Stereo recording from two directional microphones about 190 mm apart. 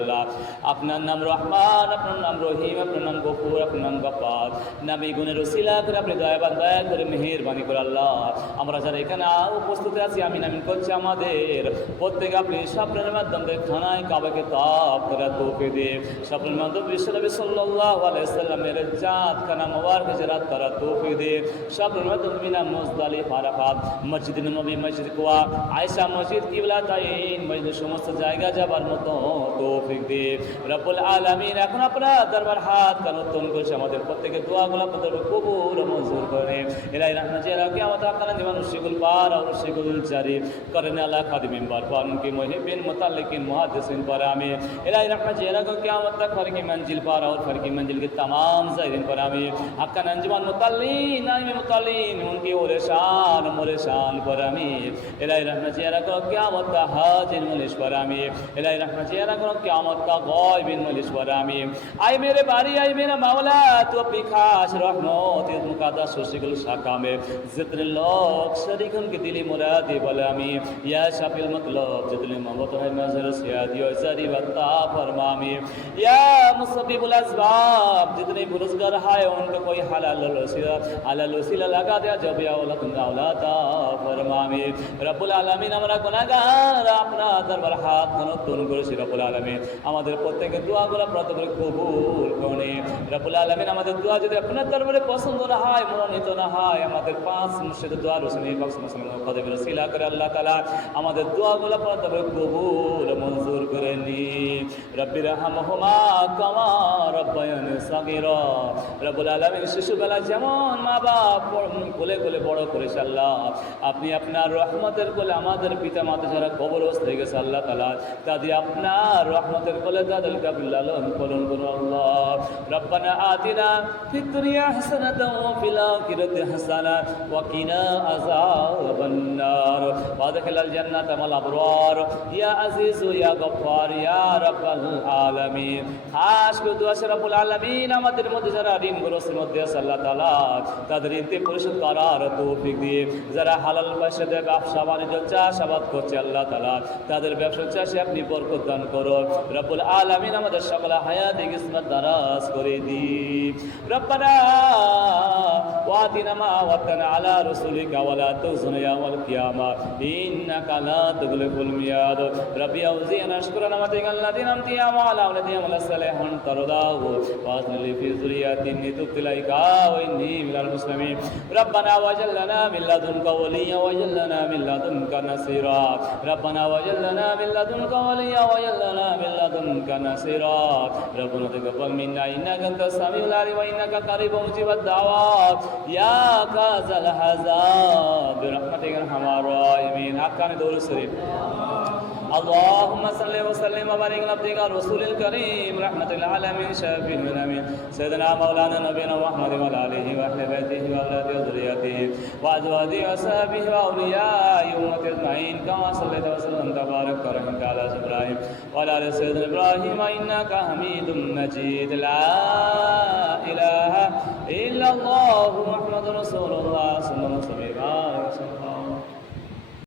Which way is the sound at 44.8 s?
10° right (ahead or behind).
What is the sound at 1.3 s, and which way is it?
A man's voice, 15° right (ahead or behind).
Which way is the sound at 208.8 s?
10° right (ahead or behind).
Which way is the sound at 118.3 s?
10° right (ahead or behind).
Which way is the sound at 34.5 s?
15° right (ahead or behind).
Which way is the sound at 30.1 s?
15° right (ahead or behind).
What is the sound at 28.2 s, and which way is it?
A man's voice, 15° right (ahead or behind).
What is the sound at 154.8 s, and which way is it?
Music, 15° right (ahead or behind).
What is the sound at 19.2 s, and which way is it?
A man's voice, 15° right (ahead or behind).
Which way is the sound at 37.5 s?
15° right (ahead or behind).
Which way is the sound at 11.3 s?
15° right (ahead or behind).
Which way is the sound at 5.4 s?
15° right (ahead or behind).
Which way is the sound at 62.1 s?
10° right (ahead or behind).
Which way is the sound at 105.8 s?
15° right (ahead or behind).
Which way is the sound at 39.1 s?
15° right (ahead or behind).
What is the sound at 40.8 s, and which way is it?
A man's voice, 10° right (ahead or behind).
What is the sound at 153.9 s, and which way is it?
A man's voice, 15° right (ahead or behind).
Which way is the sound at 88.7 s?
15° right (ahead or behind).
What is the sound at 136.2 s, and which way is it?
A man's voice, 10° right (ahead or behind).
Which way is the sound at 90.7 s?
15° right (ahead or behind).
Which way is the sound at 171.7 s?
15° right (ahead or behind).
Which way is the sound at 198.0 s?
15° right (ahead or behind).